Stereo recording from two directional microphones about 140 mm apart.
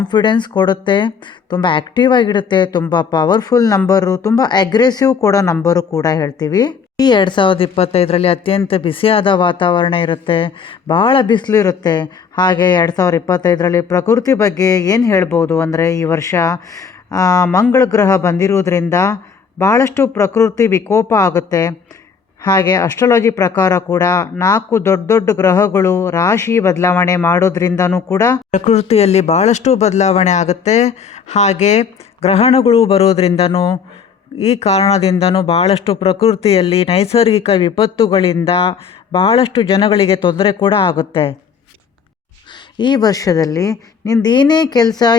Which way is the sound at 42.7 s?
30° left (ahead or behind).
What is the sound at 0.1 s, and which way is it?
Speech, 35° left (ahead or behind).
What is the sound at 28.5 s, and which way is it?
Speech, 50° left (ahead or behind).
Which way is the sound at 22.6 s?
30° left (ahead or behind).